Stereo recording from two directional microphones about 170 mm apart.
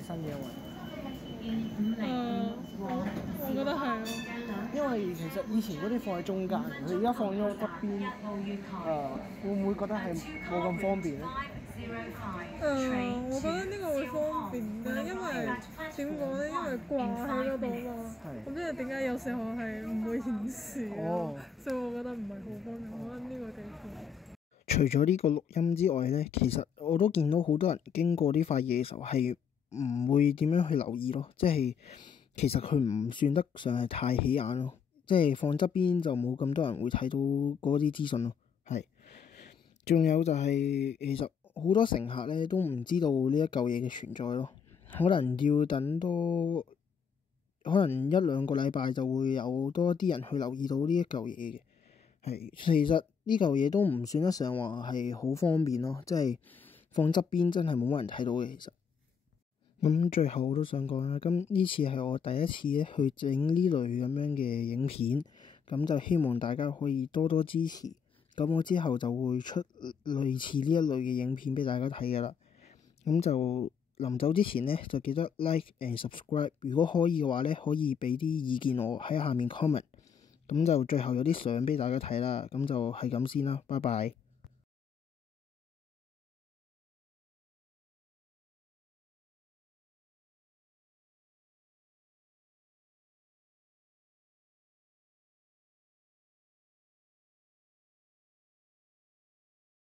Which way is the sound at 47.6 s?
30° left (ahead or behind).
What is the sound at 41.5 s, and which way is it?
Speech, 30° left (ahead or behind).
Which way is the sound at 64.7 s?
35° left (ahead or behind).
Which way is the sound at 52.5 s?
30° left (ahead or behind).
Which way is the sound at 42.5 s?
10° left (ahead or behind).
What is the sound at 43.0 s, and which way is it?
Speech, 25° left (ahead or behind).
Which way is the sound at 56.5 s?
10° left (ahead or behind).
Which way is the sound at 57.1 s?
30° left (ahead or behind).